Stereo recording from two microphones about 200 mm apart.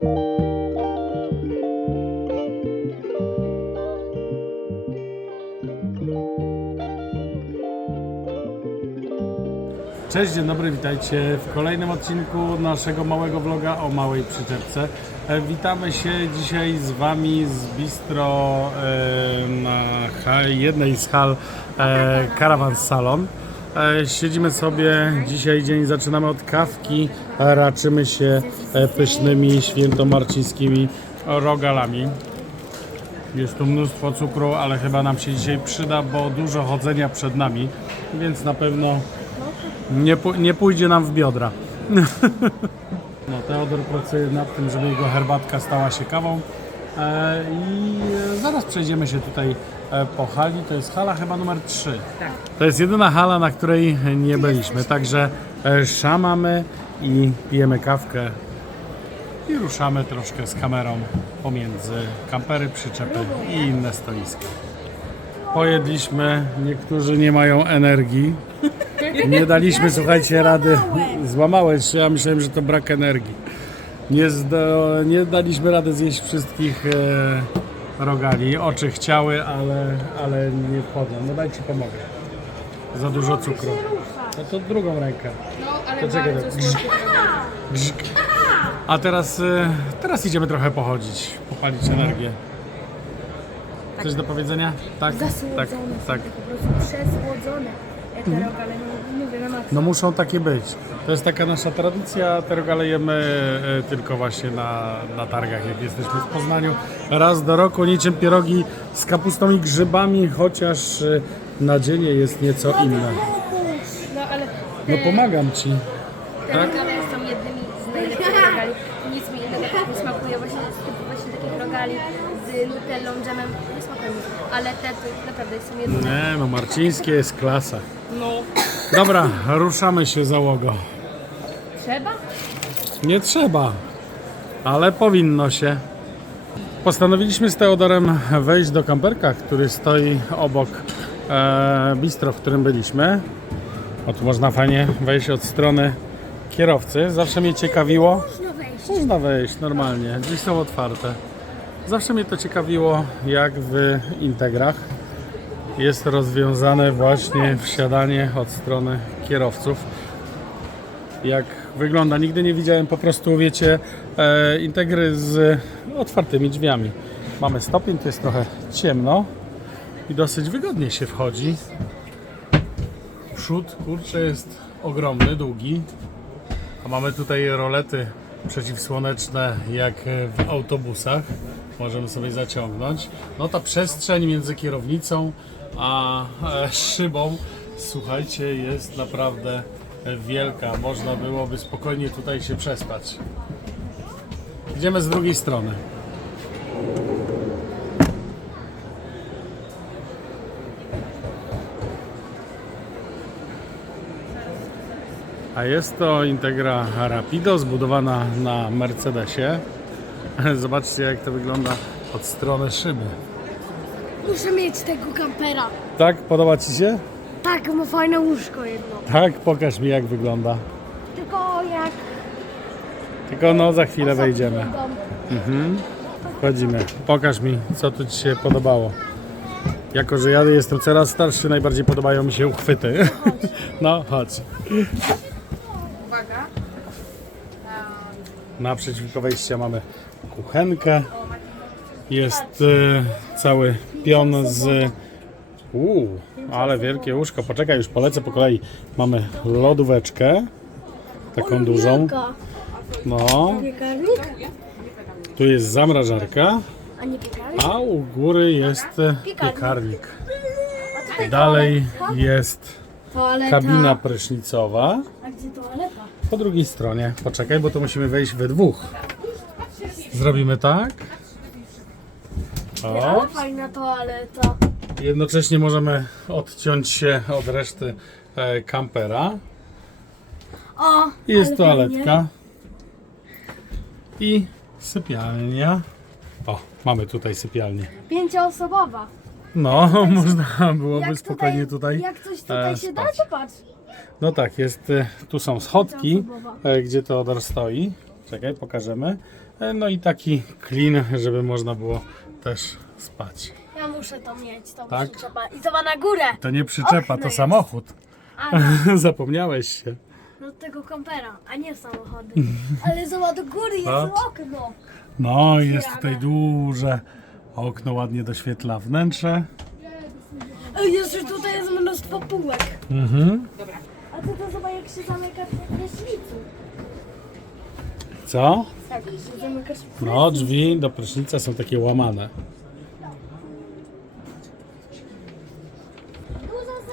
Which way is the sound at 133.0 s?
30° right (ahead or behind).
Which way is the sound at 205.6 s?
10° right (ahead or behind).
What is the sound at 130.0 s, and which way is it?
Speech, 30° right (ahead or behind).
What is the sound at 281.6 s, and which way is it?
Speech, 30° left (ahead or behind).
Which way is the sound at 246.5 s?
10° left (ahead or behind).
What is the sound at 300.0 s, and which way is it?
Speech, centre (ahead or behind).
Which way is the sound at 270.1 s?
25° right (ahead or behind).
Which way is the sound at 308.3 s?
10° left (ahead or behind).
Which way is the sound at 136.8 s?
10° left (ahead or behind).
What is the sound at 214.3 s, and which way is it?
Speech, 50° left (ahead or behind).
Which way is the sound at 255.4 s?
40° left (ahead or behind).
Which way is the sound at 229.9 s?
10° left (ahead or behind).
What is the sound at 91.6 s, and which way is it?
Speech, 50° right (ahead or behind).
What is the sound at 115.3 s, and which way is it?
Speech, 30° right (ahead or behind).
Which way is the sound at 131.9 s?
10° left (ahead or behind).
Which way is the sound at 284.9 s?
30° left (ahead or behind).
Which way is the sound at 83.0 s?
5° right (ahead or behind).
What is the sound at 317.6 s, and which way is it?
Speech, centre (ahead or behind).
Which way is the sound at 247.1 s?
5° left (ahead or behind).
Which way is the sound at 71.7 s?
25° right (ahead or behind).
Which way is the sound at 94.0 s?
20° right (ahead or behind).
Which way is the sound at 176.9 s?
10° left (ahead or behind).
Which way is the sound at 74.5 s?
15° left (ahead or behind).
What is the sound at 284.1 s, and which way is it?
Speech, 40° left (ahead or behind).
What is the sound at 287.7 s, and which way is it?
Speech, 5° right (ahead or behind).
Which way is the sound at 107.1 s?
25° right (ahead or behind).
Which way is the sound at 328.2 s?
5° right (ahead or behind).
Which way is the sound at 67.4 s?
60° right (ahead or behind).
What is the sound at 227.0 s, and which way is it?
Speech, centre (ahead or behind).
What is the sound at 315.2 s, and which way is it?
Speech, 35° right (ahead or behind).